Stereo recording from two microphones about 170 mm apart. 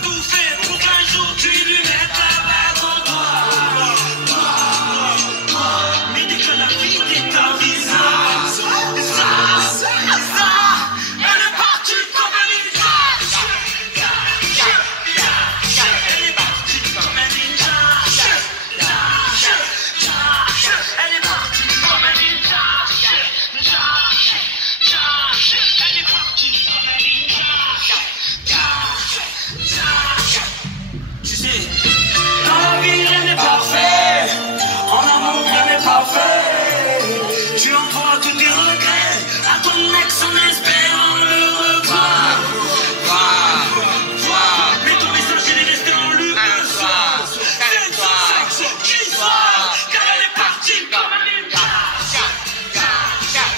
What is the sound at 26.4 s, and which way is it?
Music, 45° right (ahead or behind).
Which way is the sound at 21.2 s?
15° left (ahead or behind).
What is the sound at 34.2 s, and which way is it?
Music, 35° right (ahead or behind).